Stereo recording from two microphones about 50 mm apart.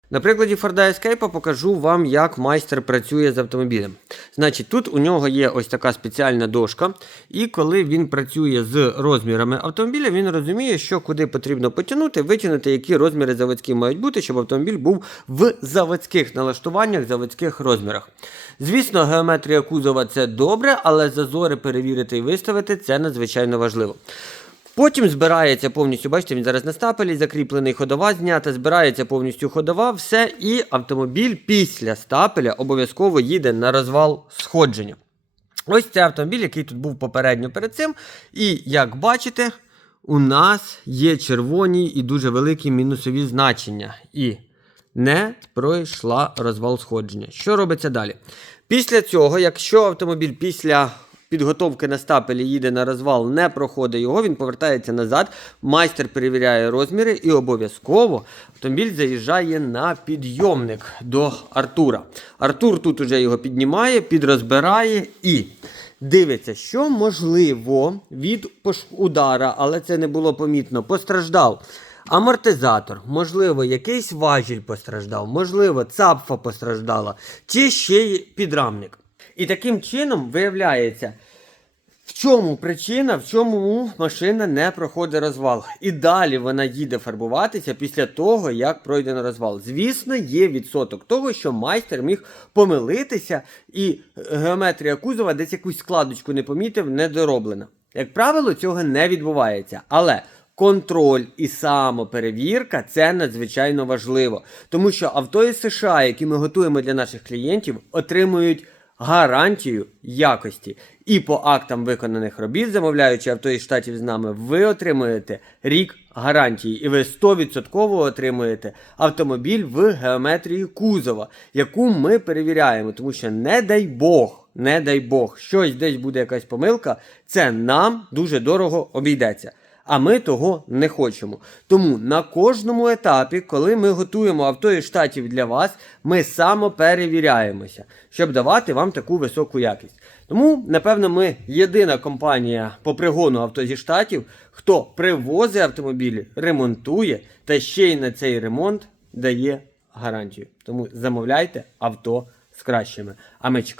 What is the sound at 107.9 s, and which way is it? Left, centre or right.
Speech, left.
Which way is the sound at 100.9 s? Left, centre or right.
Left.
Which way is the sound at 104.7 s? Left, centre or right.
Left.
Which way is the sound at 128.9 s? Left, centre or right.
Centre.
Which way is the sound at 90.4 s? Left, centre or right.
Left.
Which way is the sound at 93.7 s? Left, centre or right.
Left.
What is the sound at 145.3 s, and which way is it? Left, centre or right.
Speech, centre.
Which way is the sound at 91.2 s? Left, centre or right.
Left.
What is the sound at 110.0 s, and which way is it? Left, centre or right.
Speech, left.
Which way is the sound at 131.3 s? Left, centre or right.
Left.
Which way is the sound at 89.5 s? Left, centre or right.
Left.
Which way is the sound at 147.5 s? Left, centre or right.
Left.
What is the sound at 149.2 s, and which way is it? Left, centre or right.
Speech, centre.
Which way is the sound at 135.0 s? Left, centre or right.
Centre.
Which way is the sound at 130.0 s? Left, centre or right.
Left.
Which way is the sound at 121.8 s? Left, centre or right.
Left.